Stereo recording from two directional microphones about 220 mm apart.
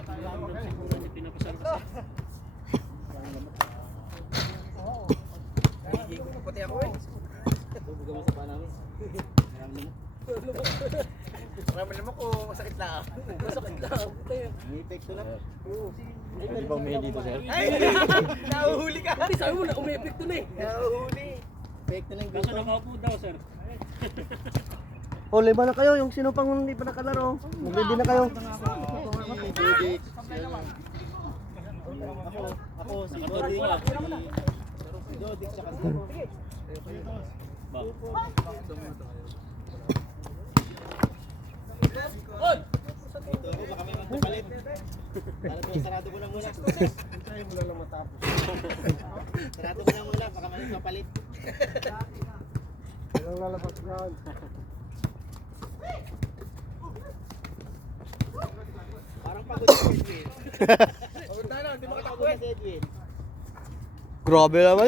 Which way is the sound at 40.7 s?
10° right (ahead or behind).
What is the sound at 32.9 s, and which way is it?
Speech, 25° left (ahead or behind).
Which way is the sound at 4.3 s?
50° left (ahead or behind).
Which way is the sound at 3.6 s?
20° right (ahead or behind).